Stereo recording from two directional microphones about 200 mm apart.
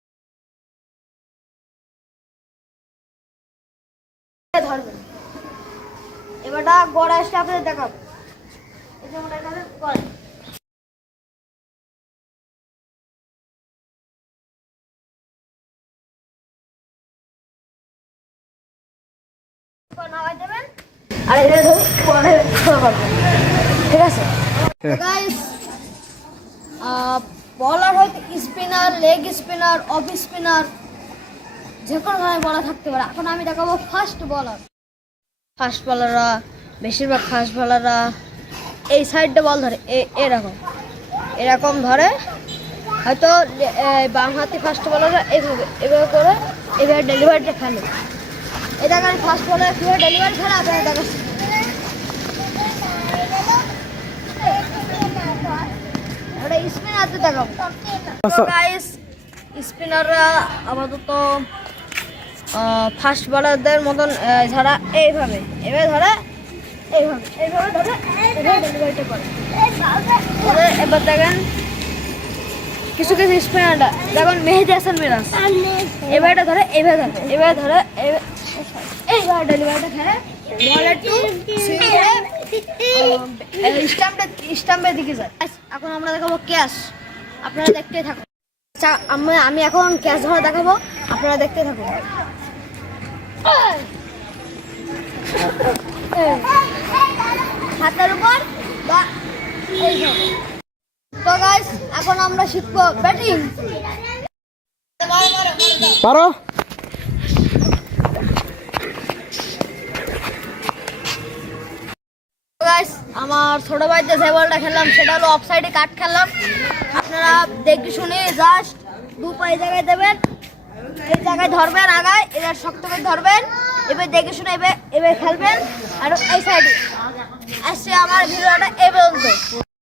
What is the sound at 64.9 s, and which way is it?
Vehicle, 10° right (ahead or behind).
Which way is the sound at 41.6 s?
10° right (ahead or behind).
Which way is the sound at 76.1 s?
Centre (ahead or behind).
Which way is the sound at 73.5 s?
5° left (ahead or behind).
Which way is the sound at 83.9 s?
10° left (ahead or behind).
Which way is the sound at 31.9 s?
5° left (ahead or behind).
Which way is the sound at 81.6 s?
45° left (ahead or behind).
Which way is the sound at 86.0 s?
Centre (ahead or behind).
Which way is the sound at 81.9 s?
35° left (ahead or behind).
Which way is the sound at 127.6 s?
5° right (ahead or behind).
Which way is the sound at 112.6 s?
Centre (ahead or behind).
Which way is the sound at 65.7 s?
5° right (ahead or behind).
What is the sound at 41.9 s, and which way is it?
A woman's voice, 5° left (ahead or behind).